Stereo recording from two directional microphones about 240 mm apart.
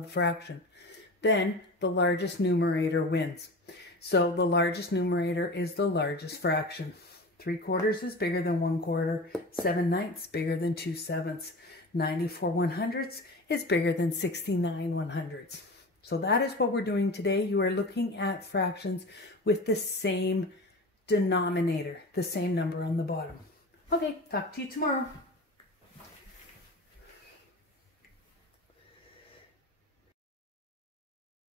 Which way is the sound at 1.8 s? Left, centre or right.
Left.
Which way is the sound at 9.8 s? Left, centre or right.
Left.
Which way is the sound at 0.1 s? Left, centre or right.
Left.